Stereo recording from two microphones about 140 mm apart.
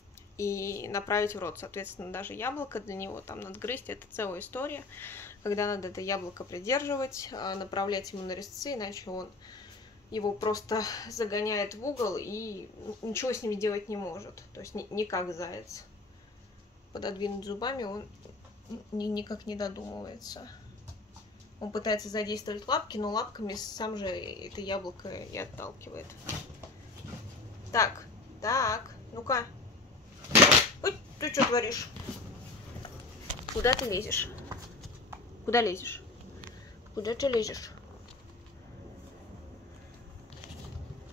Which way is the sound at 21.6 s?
30° left (ahead or behind).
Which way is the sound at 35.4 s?
20° left (ahead or behind).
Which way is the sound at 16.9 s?
30° left (ahead or behind).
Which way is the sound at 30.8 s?
25° left (ahead or behind).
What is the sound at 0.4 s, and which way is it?
Speech, 20° left (ahead or behind).